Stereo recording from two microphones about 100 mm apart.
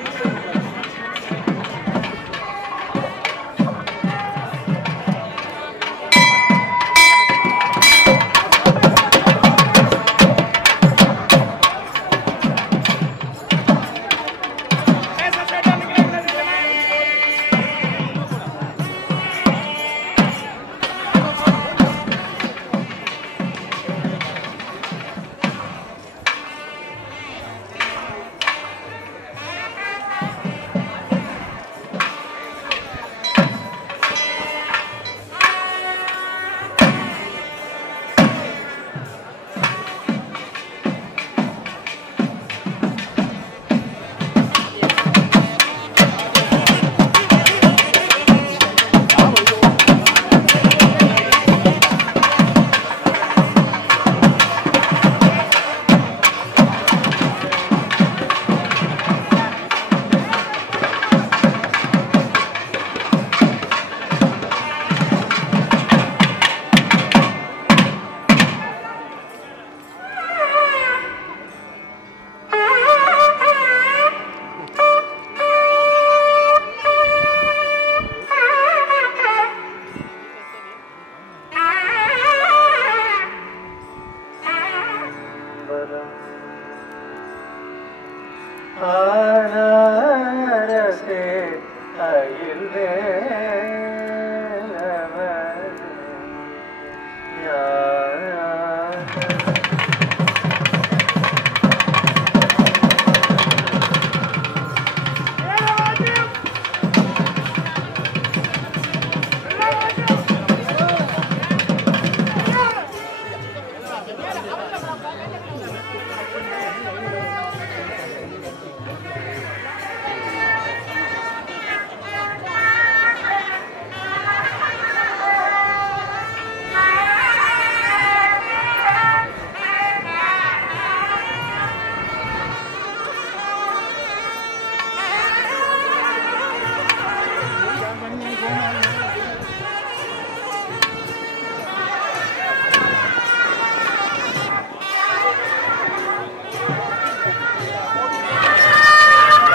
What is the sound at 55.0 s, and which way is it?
Music, 45° right (ahead or behind).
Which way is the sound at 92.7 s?
10° left (ahead or behind).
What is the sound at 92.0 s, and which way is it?
Music, 5° left (ahead or behind).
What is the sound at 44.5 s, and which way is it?
Music, 20° right (ahead or behind).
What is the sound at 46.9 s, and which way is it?
Music, 60° right (ahead or behind).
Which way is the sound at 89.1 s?
10° left (ahead or behind).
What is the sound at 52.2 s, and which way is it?
Music, 45° right (ahead or behind).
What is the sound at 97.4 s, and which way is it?
Carnatic music, 20° left (ahead or behind).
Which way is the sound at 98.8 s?
20° right (ahead or behind).